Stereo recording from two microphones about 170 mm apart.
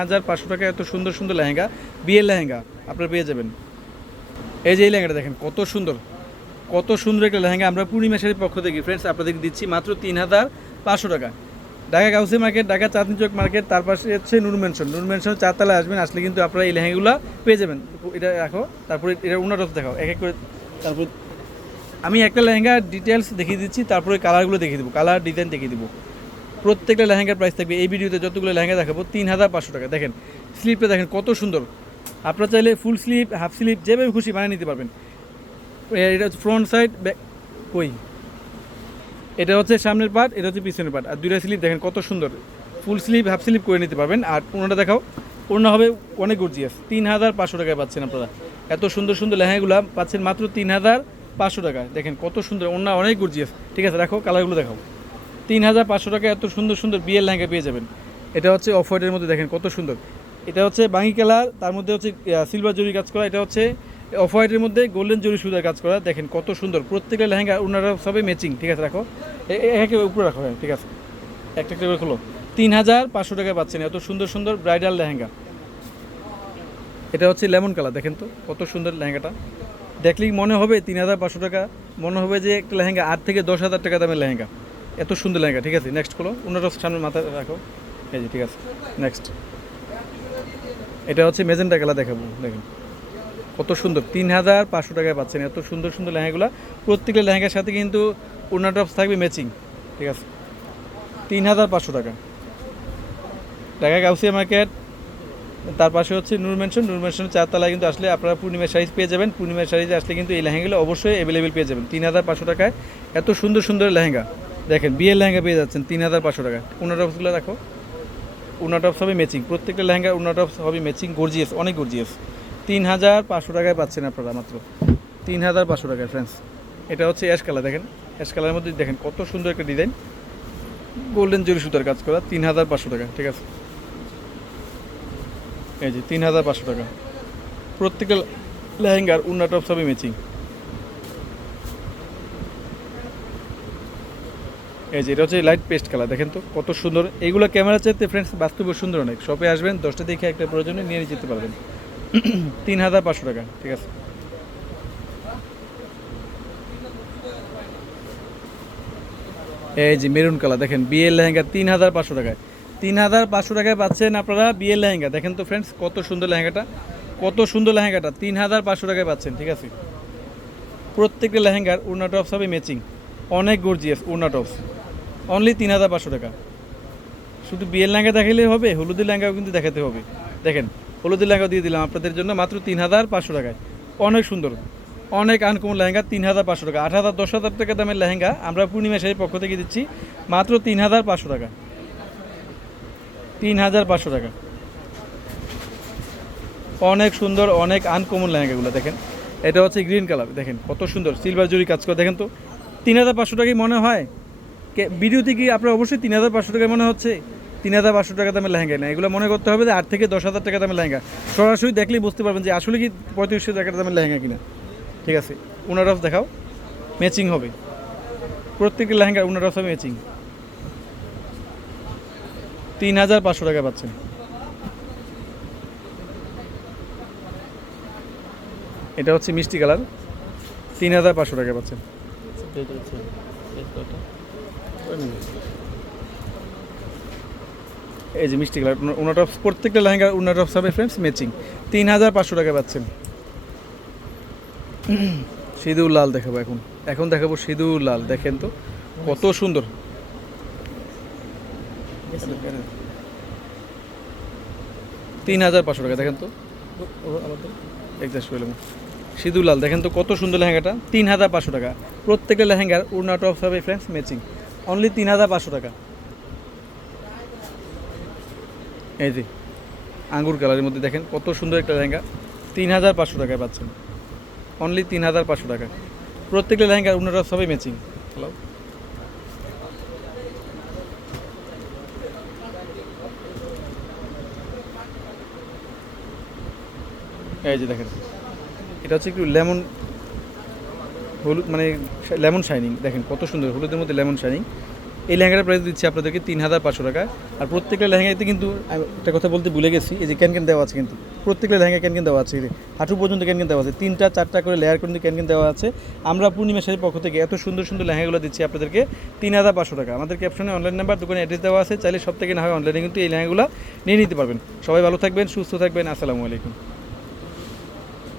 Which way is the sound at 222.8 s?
5° right (ahead or behind).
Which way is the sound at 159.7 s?
10° right (ahead or behind).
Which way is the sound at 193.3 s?
10° right (ahead or behind).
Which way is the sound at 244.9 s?
15° right (ahead or behind).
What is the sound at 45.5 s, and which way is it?
A man's voice, 5° right (ahead or behind).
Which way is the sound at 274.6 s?
10° right (ahead or behind).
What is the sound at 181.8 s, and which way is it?
Speech, 5° right (ahead or behind).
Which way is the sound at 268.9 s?
10° right (ahead or behind).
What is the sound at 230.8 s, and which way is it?
Speech, 10° right (ahead or behind).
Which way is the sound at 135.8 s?
5° right (ahead or behind).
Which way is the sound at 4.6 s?
Centre (ahead or behind).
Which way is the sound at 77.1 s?
10° right (ahead or behind).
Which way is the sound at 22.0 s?
15° right (ahead or behind).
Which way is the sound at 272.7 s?
5° right (ahead or behind).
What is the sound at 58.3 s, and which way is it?
A man's voice, 15° right (ahead or behind).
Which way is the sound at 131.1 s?
5° right (ahead or behind).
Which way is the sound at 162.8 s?
15° right (ahead or behind).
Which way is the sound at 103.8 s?
5° right (ahead or behind).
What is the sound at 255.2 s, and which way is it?
A man's voice, centre (ahead or behind).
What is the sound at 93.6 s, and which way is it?
Speech, 10° right (ahead or behind).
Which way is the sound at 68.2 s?
5° right (ahead or behind).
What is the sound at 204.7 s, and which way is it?
Speech, 15° right (ahead or behind).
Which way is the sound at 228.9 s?
10° right (ahead or behind).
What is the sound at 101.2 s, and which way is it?
Speech, 15° right (ahead or behind).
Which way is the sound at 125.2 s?
25° right (ahead or behind).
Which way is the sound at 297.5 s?
10° right (ahead or behind).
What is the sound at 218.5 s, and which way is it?
Speech, 10° right (ahead or behind).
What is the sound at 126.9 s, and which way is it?
A man's voice, 5° right (ahead or behind).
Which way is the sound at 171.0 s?
Centre (ahead or behind).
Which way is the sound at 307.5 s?
5° right (ahead or behind).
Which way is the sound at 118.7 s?
10° right (ahead or behind).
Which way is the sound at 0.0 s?
5° right (ahead or behind).